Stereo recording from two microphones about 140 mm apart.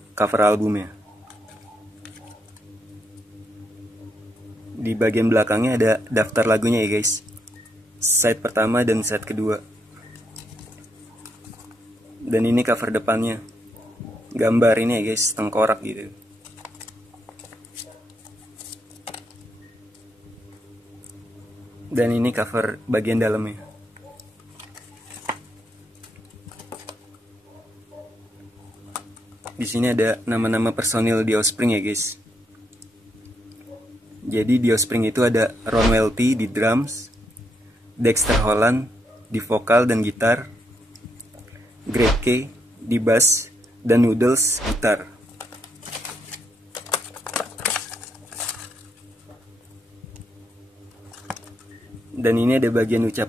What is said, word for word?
cover albumnya. Di bagian belakangnya ada daftar lagunya ya guys, side pertama dan side kedua. Dan ini cover depannya, gambar ini ya guys, tengkorak gitu. Dan ini cover bagian dalamnya. Di sini ada nama-nama personil The Offspring ya guys. Jadi The Offspring itu ada Ron Welty di drums, Dexter Holland di vokal dan gitar, Greg Kay di bass, dan Noodles gitar. Dan ini ada bagian ucapan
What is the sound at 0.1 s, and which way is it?
Speech, 20° right (ahead or behind).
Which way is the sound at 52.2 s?
15° right (ahead or behind).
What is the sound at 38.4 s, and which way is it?
Speech, 20° right (ahead or behind).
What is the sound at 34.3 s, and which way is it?
Speech, 15° right (ahead or behind).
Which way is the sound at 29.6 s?
15° right (ahead or behind).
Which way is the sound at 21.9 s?
10° right (ahead or behind).